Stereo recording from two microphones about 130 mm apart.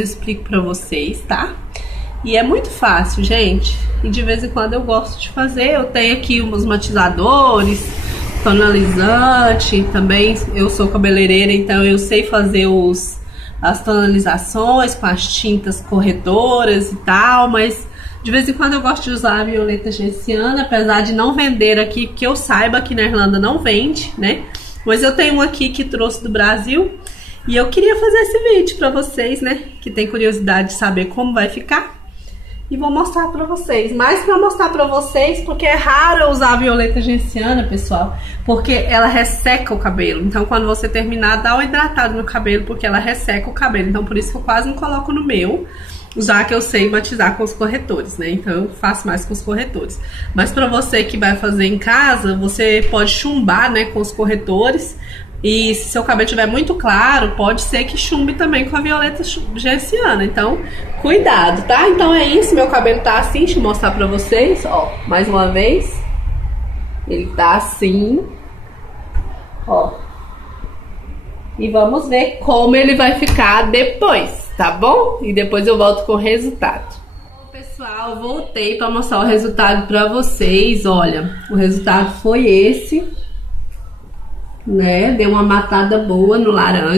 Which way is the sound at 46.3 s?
10° left (ahead or behind).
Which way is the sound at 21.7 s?
10° left (ahead or behind).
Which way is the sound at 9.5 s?
15° left (ahead or behind).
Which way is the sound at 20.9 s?
20° left (ahead or behind).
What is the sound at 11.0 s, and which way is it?
Speech, centre (ahead or behind).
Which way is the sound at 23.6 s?
10° left (ahead or behind).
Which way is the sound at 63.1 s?
Centre (ahead or behind).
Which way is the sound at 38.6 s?
30° left (ahead or behind).